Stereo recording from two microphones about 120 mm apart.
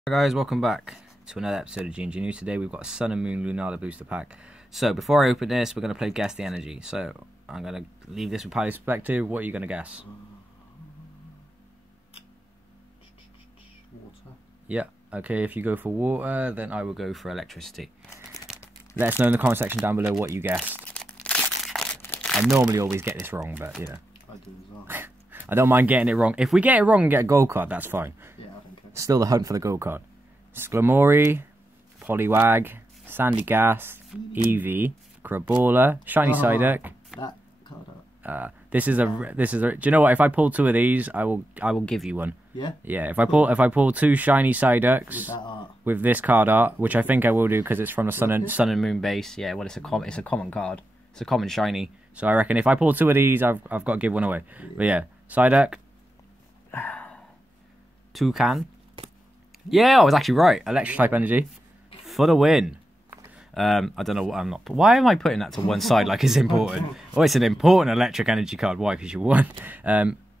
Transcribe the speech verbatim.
Hi guys, welcome back to another episode of G N G News. Today we've got a Sun and Moon Lunala booster pack. So before I open this, we're going to play Guess the Energy. So I'm going to leave this with Pally's perspective. What are you going to guess? Water. Yeah, okay, if you go for water, then I will go for electricity. Let us know in the comment section down below what you guessed. I normally always get this wrong, but you know. I do as well. I don't mind getting it wrong. If we get it wrong and get a gold card, that's fine. Yeah, I don't care. Still the hunt for the gold card. Sklamori, Poliwag, Sandygast, Eevee, Krabola, Shiny oh, Psyduck. That card up. Uh, this is a. This is a. Do you know what? If I pull two of these, I will. I will give you one. Yeah. Yeah. If I pull. If I pull two Shiny Psyducks with, that art. with this card art, which I think I will do because it's from the Sun and Sun and Moon base. Yeah. Well, it's a com. It's a common card. It's a common shiny. So I reckon if I pull two of these, I've I've got to give one away. Yeah. But yeah, Psyduck. Toucan. Yeah, I was actually right. Electric type energy for the win. Um, I don't know what I'm not. Why am I putting that to one side like it's important? Oh, it's an important electric energy card. Why? Because you won. Um,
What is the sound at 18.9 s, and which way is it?
Speech, 15° right (ahead or behind).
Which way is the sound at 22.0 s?
15° left (ahead or behind).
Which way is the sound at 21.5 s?
Centre (ahead or behind).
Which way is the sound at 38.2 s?
15° right (ahead or behind).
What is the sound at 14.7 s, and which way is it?
Speech, 10° right (ahead or behind).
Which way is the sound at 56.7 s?
15° left (ahead or behind).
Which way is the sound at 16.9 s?
Centre (ahead or behind).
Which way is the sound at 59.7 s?
Centre (ahead or behind).